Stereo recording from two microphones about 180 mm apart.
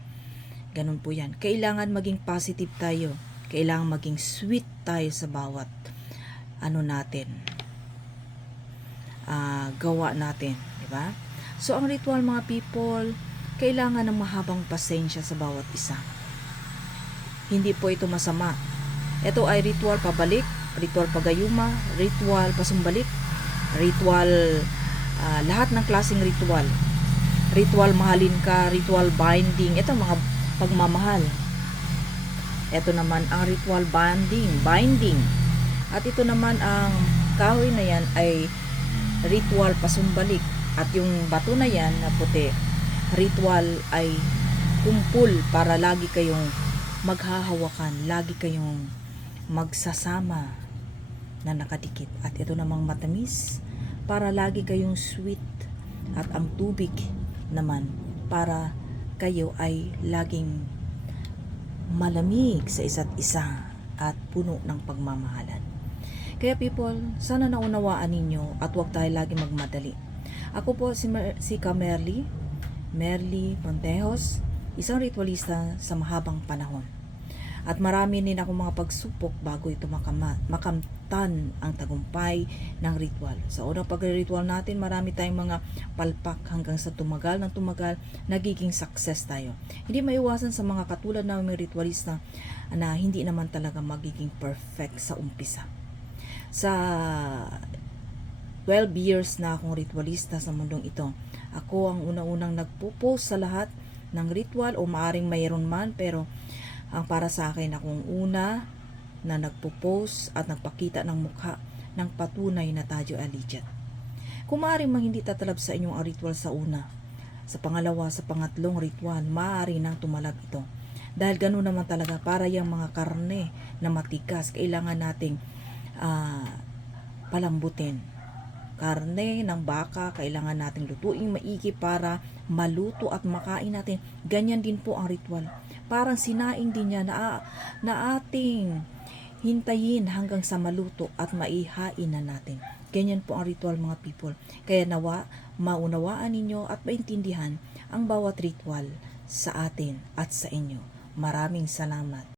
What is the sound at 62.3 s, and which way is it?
Speech, 30° right (ahead or behind).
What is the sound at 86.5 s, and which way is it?
Speech, 20° right (ahead or behind).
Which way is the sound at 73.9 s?
10° right (ahead or behind).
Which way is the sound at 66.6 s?
40° right (ahead or behind).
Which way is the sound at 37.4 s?
5° left (ahead or behind).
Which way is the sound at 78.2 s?
10° right (ahead or behind).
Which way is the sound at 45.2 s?
Centre (ahead or behind).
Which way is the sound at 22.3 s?
5° left (ahead or behind).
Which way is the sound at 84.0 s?
10° right (ahead or behind).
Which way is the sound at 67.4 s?
10° right (ahead or behind).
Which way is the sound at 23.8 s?
Centre (ahead or behind).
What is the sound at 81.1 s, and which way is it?
Speech, 10° right (ahead or behind).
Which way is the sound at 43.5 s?
5° left (ahead or behind).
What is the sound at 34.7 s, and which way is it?
Speech, centre (ahead or behind).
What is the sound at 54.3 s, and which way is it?
Speech, 40° right (ahead or behind).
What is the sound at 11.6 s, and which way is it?
A woman's voice, centre (ahead or behind).